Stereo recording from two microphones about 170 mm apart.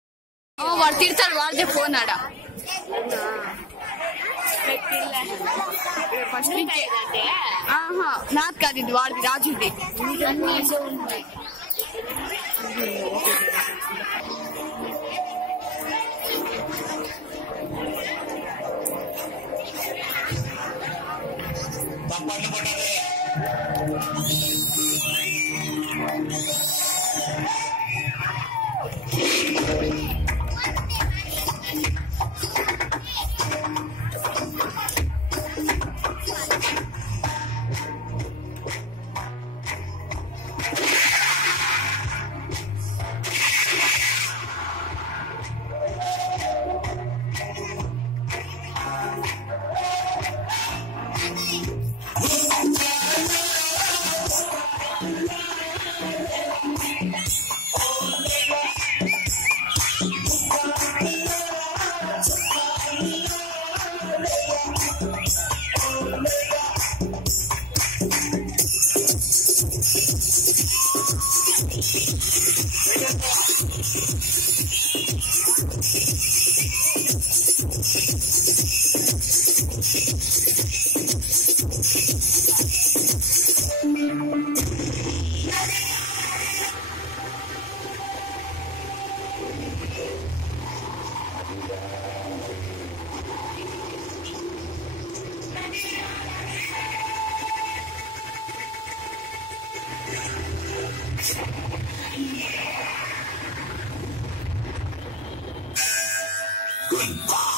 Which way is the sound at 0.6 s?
Centre (ahead or behind).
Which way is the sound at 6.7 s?
25° right (ahead or behind).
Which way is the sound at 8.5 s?
5° left (ahead or behind).